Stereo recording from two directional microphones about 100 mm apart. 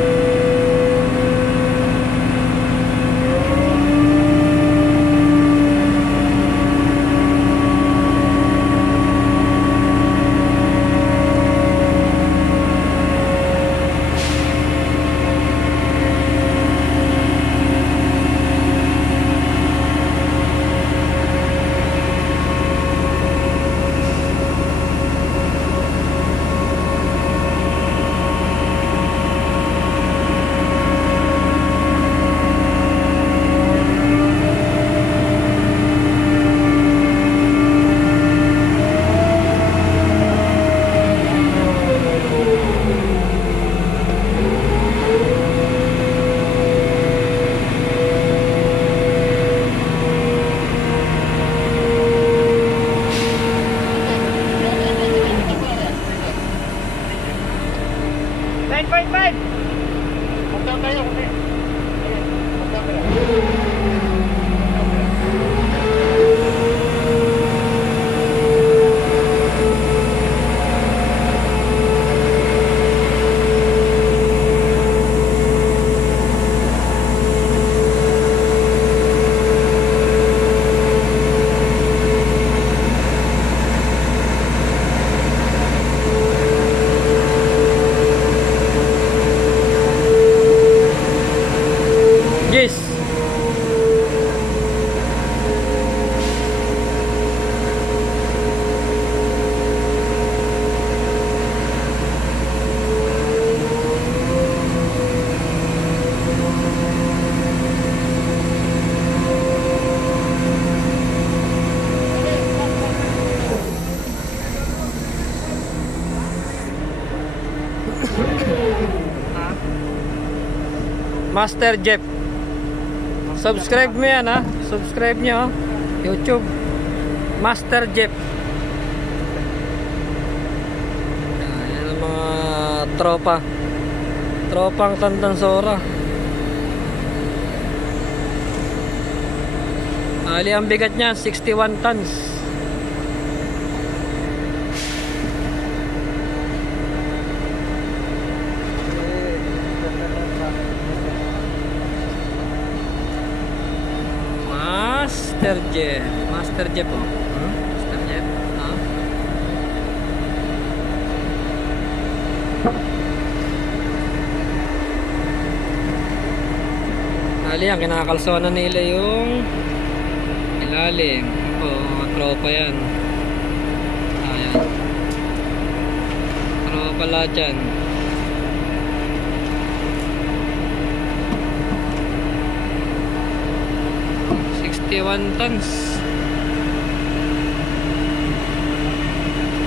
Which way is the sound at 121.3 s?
10° right (ahead or behind).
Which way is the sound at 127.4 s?
20° right (ahead or behind).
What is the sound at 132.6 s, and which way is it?
Vehicle, 10° right (ahead or behind).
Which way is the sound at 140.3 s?
5° right (ahead or behind).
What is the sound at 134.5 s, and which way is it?
Speech, 5° right (ahead or behind).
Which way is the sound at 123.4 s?
5° right (ahead or behind).